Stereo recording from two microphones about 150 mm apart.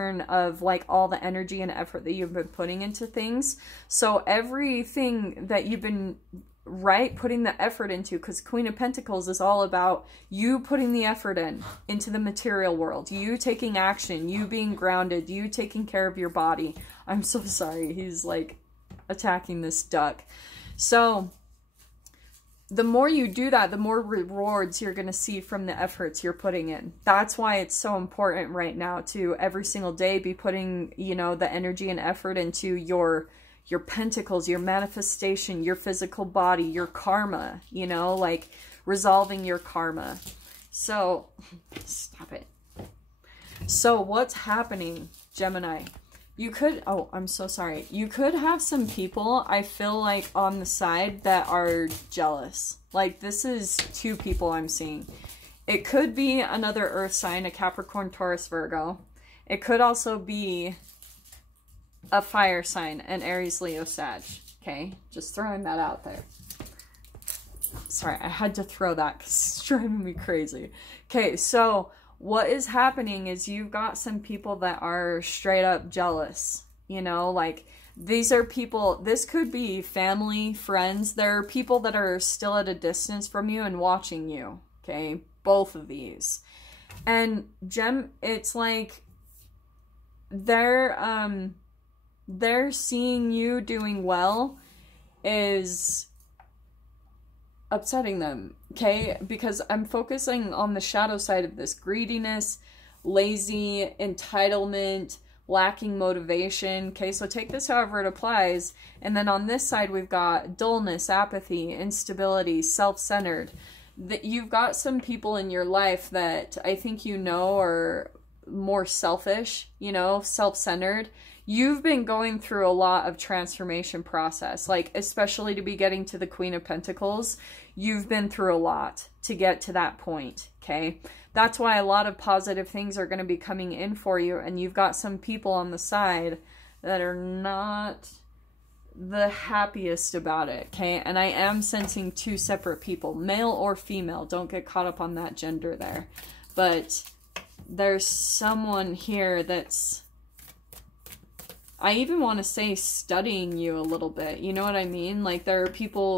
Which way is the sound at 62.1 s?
10° left (ahead or behind).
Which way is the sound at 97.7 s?
20° left (ahead or behind).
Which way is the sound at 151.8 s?
35° left (ahead or behind).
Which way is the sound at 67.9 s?
20° left (ahead or behind).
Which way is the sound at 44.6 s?
20° left (ahead or behind).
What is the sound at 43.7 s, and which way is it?
Speech, 25° left (ahead or behind).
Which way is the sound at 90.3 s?
25° left (ahead or behind).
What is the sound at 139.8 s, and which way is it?
A woman's voice, 15° left (ahead or behind).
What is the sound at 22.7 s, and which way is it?
A woman's voice, 25° left (ahead or behind).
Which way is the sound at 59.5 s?
15° left (ahead or behind).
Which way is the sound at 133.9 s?
15° left (ahead or behind).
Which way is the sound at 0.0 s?
20° left (ahead or behind).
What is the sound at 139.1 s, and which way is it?
Speech, centre (ahead or behind).